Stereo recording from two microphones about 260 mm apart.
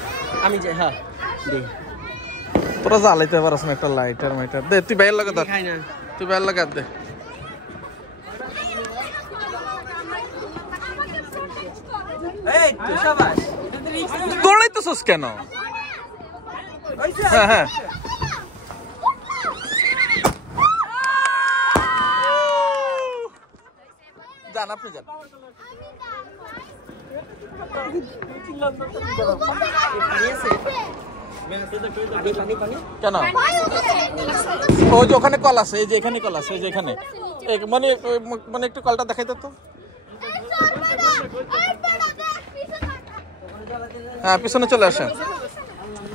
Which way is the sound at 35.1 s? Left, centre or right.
Centre.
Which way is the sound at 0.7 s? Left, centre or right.
Right.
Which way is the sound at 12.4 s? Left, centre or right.
Centre.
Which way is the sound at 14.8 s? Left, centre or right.
Centre.